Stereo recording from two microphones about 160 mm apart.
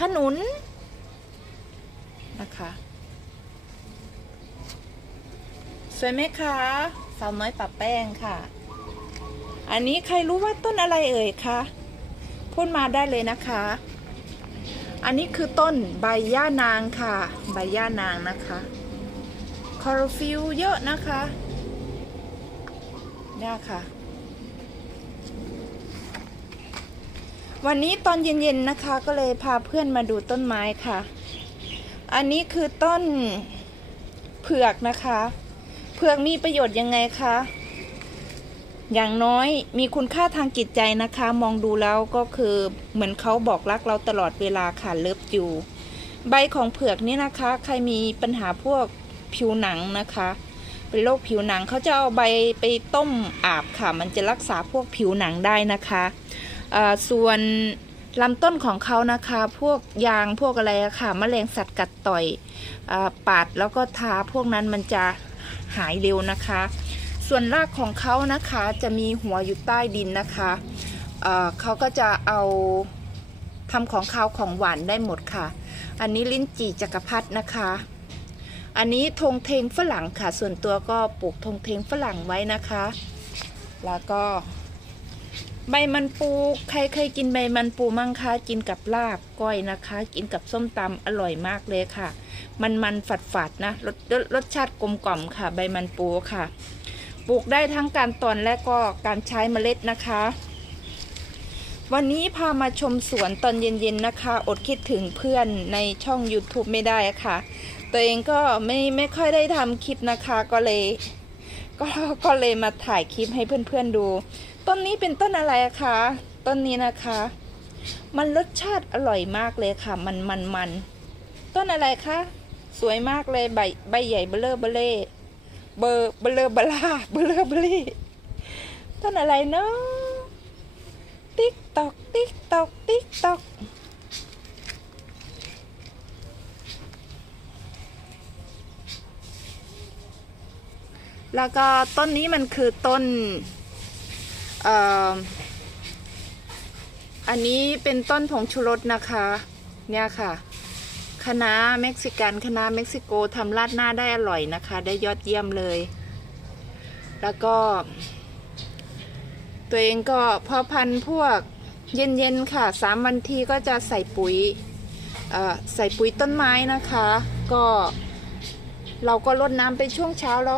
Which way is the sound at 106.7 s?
5° left (ahead or behind).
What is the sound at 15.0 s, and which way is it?
A woman's voice, 10° left (ahead or behind).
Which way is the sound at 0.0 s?
5° left (ahead or behind).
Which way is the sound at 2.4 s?
5° left (ahead or behind).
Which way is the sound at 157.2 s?
5° left (ahead or behind).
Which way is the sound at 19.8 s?
10° left (ahead or behind).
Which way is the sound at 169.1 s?
25° left (ahead or behind).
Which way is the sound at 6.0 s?
10° left (ahead or behind).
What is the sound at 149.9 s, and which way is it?
Speech, 20° left (ahead or behind).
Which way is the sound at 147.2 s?
25° left (ahead or behind).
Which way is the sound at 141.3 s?
15° left (ahead or behind).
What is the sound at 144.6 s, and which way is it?
Speech, 20° left (ahead or behind).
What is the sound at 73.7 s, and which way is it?
A woman's voice, 10° left (ahead or behind).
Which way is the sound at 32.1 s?
10° left (ahead or behind).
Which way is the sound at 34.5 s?
5° left (ahead or behind).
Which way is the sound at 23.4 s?
10° left (ahead or behind).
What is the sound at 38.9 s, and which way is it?
Speech, 10° left (ahead or behind).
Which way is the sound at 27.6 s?
15° left (ahead or behind).